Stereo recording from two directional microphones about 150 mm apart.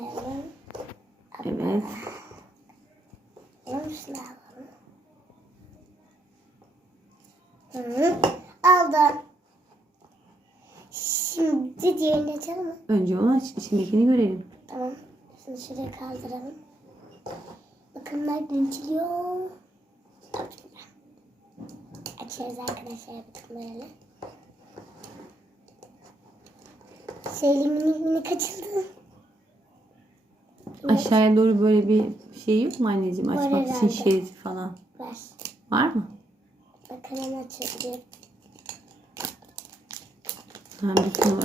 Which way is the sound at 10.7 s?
15° right (ahead or behind).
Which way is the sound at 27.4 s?
15° right (ahead or behind).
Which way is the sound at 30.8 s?
30° right (ahead or behind).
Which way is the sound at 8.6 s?
15° right (ahead or behind).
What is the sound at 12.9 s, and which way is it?
Speech, 25° right (ahead or behind).